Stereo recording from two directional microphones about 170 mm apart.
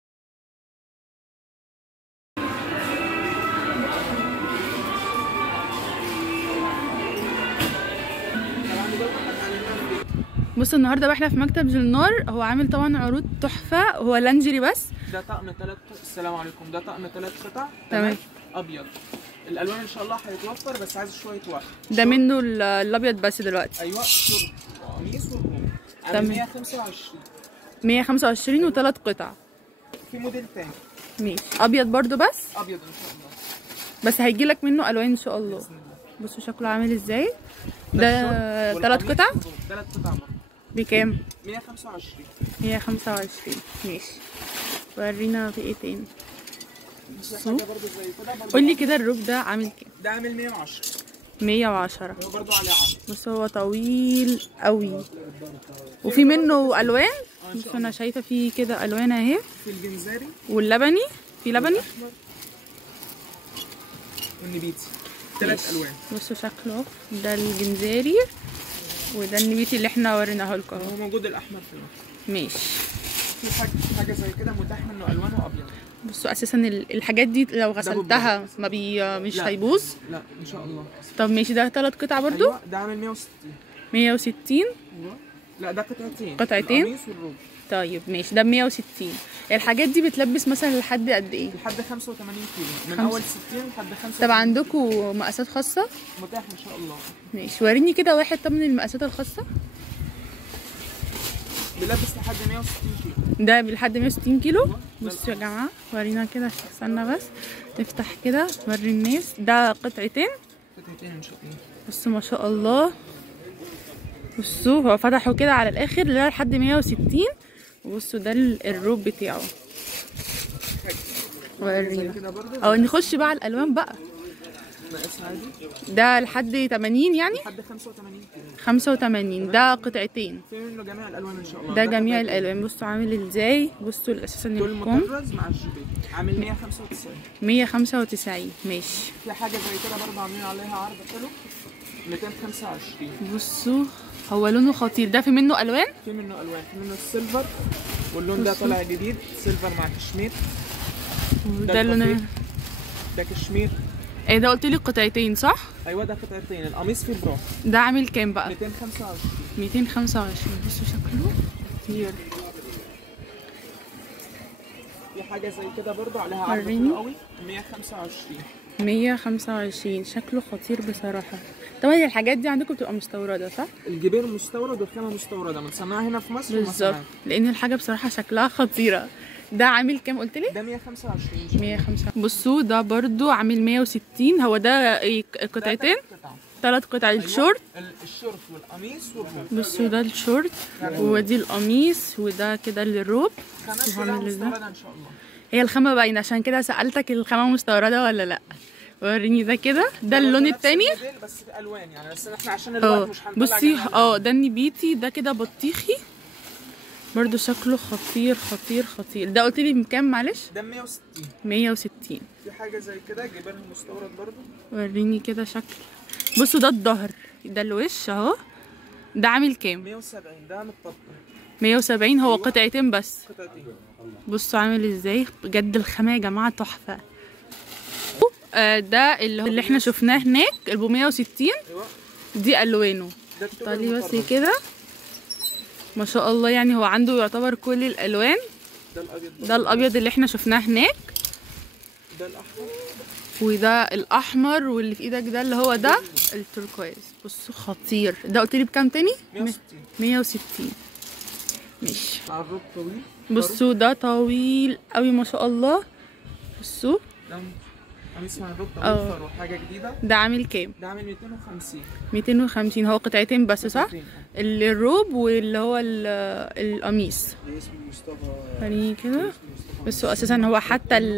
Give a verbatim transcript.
بصوا النهارده بقى احنا في مكتب جلنار. هو عامل طبعا عروض تحفه. هو لانجري بس. ده طقم ثلاث السلام عليكم. ده طقم ثلاث قطع تمام ابيض. الالوان ان شاء الله هيتوفر بس عايز شويه وقت. ده منه الابيض بس دلوقتي. ايوه شرب وقميص وهدوم. تمام. مية وخمسة وعشرين مية وخمسة وعشرين وثلاث قطع. في موديل تاني ماشي ابيض برده بس. ابيض ان شاء الله بس هيجي لك منه الوان ان شاء الله. بصوا شكله عامل ازاي. ده ثلاث قطع. ثلاث قطع بكام؟ مية وخمسة وعشرين مية وخمسة وعشرين ماشي. ورينا في ايه تاني. بصوا قول لي كده الروب ده عامل كام؟ ده عامل مية وعشرة مية وعشرة. هو برضه عليه عرض. بس هو طويل قوي وفي منه الوان. بصوا انا شايفه فيه كده الوان اهي. في الجنزاري واللبني. في لبني والنبيتي. ثلاث الوان. بصوا شكله ده الجنزاري وده النبيتي اللي احنا وريناه لكم. هو موجود الاحمر في المكتب. ماشي. في حاجه حاجه زي كده متاح منه الوان وابيض. بصوا اساسا الحاجات دي لو غسلتها ما بي مش لا. هيبوظ. لا ان شاء الله. طب ماشي. ده ثلاث قطع برضو. ايوه ده عامل مية وستين مية وستين. ايوه لا ده قطعتين قطعتين القميص والروب. طيب ماشي. ده ب مية وستين. الحاجات دي بتلبس مثلا لحد قد ايه؟ لحد خمسة وثمانين كيلو من خمسة. اول ستين لحد خمسة. طب عندكم مقاسات خاصه؟ متاح ان شاء الله. ماشي. وريني كده واحد طب من المقاسات الخاصه. بيلبس لحد مية وستين كيلو. ده لحد مية وستين كيلو. بصوا يا جماعه ورينا كده. استنى بس نفتح كده وري الناس. ده قطعتين قطعتين ان شاء الله. بصوا ما شاء الله. بصوا هو فتحه كده على الاخر لحد مية وستين. وبصوا ده الروب بتاعه. ورينا او نخش بقى على الالوان بقى. ده لحد تمانين يعني. لحد خمسة وثمانين خمسة وثمانين. ده قطعتين. في منه جميع الالوان ان شاء الله. ده جميع الالوان. بصوا عامل ازاي. بصوا اساسا الكم مطرز مع الجيبين عامل مية وخمسة وتسعين مية وخمسة وتسعين ماشي. في حاجه زي كده برضه عاملين عليها عرض حلو ميتين وخمسة وعشرين. بصوا هو لونه خطير. ده في منه الوان. في منه الوان. في منه السيلفر واللون ده طالع جديد. سيلفر مع كشمير. ده اللون ده كشمير. ايه ده قلت لي قطعتين صح؟ ايوه ده قطعتين. القميص فيه برا. ده عامل كام بقى؟ ميتين وخمسة وعشرين ميتين وخمسة وعشرين. بصوا شكله كتير. في حاجه زي كده برضو عليها عرض قوي مية وخمسة وعشرين مية وخمسة وعشرين. شكله خطير بصراحه. طبعا الحاجات دي عندكم بتبقى مستورده صح؟ الجبير مستورد والخامه مستورده متصنعه هنا في مصر. بالظبط لان الحاجه بصراحه شكلها خطيره. ده عامل كام قلت لي؟ ده مية وخمسة وعشرين مية وخمسة. بصوا ده برضو عامل مية وستين. هو ده قطعتين ثلاث قطع. أيوة. الشورت الشورت والقميص والروب. بصوا ده الشورت ودي القميص وده كده الروب. خامه مستورده ان شاء الله. هي الخامه باينه عشان كده سالتك الخامه مستورده ولا لا. وريني ده كده. ده اللون التاني بس في الوان يعني. بس احنا عشان الوقت مش هنطلع. بصي اه ده النبيتي. ده كده بطيخي برضو شكله خطير خطير خطير. ده قلت لي بكام معلش؟ ده مية وستين مية وستين. في حاجه زي كده جبال مستورد برضو. وريني كده شكل. بصوا ده الظهر. ده الوش اهو. ده عامل كام؟ مية وسبعين. ده متطبق مية وسبعين. هو قطعتين بس. قطعتين. بصوا عامل ازاي بجد. الخامه يا جماعه تحفه. آه ده اللي, اللي احنا شفناه هناك ابو مية وستين. ايوه دي الوانه. طالي بس كده ما شاء الله. يعني هو عنده يعتبر كل الالوان. ده الابيض. ده الابيض اللي احنا شفناه هناك. ده الاحمر وده الاحمر واللي في ايدك ده اللي هو ده التركواز. بصوا خطير. ده قلت لي بكام تاني؟ مية وستين مية وستين ماشي. مع الروب طويل. بصوا ده طويل قوي ما شاء الله. بصوا قميص مع الروب طويل وحاجه جديده. ده عامل كام؟ ده عامل ميتين وخمسين ميتين وخمسين. هو قطعتين بس صح؟ الروب واللي هو القميص. يعني كده. بس اساسا هو حتى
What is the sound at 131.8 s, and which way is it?
A woman's voice, 5° left (ahead or behind).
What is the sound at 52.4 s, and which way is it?
Speech, 40° left (ahead or behind).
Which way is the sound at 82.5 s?
20° right (ahead or behind).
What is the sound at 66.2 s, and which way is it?
Speech, 15° left (ahead or behind).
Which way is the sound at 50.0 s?
60° left (ahead or behind).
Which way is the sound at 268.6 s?
10° left (ahead or behind).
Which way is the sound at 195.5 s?
5° left (ahead or behind).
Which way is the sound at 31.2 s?
5° left (ahead or behind).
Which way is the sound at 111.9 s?
10° left (ahead or behind).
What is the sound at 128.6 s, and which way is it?
A woman's voice, 5° left (ahead or behind).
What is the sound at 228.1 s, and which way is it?
Speech, 5° left (ahead or behind).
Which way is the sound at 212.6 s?
15° right (ahead or behind).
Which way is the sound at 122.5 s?
5° left (ahead or behind).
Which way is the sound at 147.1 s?
30° right (ahead or behind).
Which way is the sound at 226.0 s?
15° left (ahead or behind).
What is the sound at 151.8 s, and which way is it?
Speech, 5° left (ahead or behind).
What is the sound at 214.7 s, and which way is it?
Speech, 5° left (ahead or behind).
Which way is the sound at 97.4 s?
15° left (ahead or behind).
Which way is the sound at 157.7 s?
5° left (ahead or behind).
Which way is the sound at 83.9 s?
10° left (ahead or behind).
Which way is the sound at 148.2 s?
45° right (ahead or behind).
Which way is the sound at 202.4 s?
15° right (ahead or behind).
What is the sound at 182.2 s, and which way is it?
Speech, centre (ahead or behind).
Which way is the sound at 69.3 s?
Centre (ahead or behind).